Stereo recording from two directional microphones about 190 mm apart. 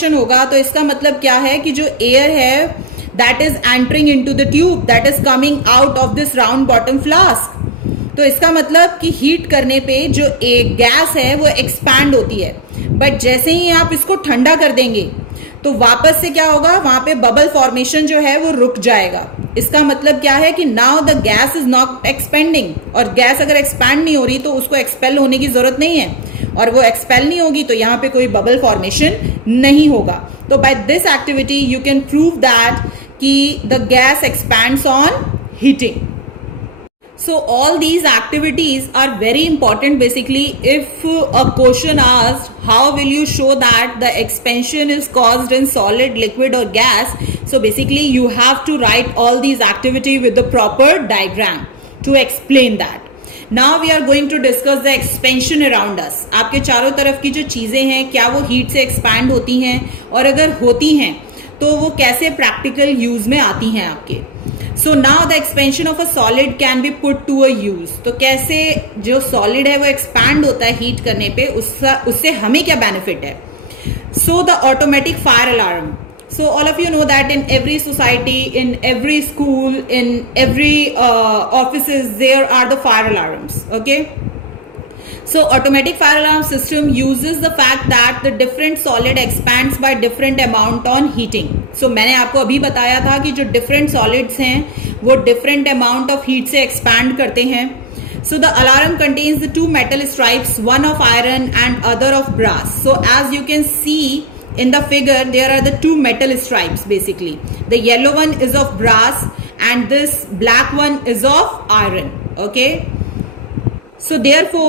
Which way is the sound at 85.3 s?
50° right (ahead or behind).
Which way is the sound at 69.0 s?
50° right (ahead or behind).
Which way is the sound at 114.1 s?
55° right (ahead or behind).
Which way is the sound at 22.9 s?
50° right (ahead or behind).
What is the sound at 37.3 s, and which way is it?
A woman's voice, 50° right (ahead or behind).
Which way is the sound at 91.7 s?
50° right (ahead or behind).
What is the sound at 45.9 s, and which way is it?
A woman's voice, 50° right (ahead or behind).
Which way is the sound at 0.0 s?
50° right (ahead or behind).